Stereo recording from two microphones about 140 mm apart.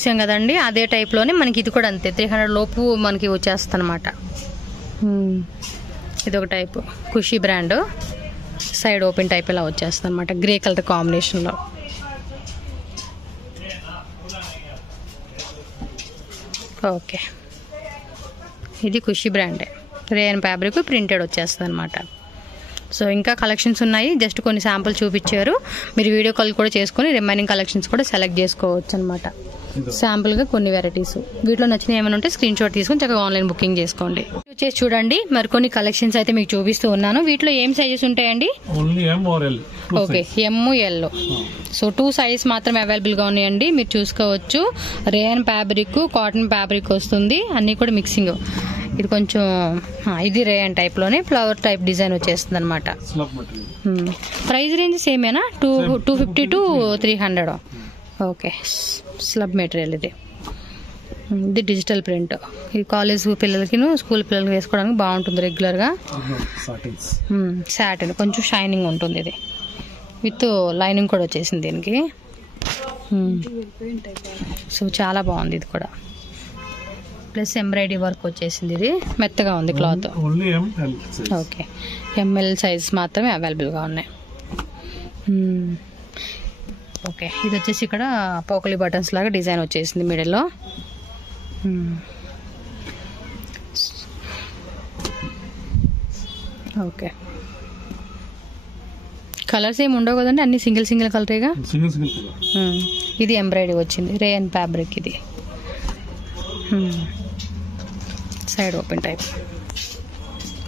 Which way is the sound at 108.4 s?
20° right (ahead or behind).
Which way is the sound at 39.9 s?
40° right (ahead or behind).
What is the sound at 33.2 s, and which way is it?
Speech, 35° right (ahead or behind).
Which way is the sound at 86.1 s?
30° right (ahead or behind).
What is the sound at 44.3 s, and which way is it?
Speech, 40° right (ahead or behind).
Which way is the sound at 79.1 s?
40° right (ahead or behind).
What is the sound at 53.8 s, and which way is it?
A woman's voice, 45° right (ahead or behind).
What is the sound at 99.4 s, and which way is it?
Speech, 35° right (ahead or behind).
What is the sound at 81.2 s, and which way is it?
A woman's voice, 25° right (ahead or behind).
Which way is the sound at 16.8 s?
5° right (ahead or behind).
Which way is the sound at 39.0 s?
15° right (ahead or behind).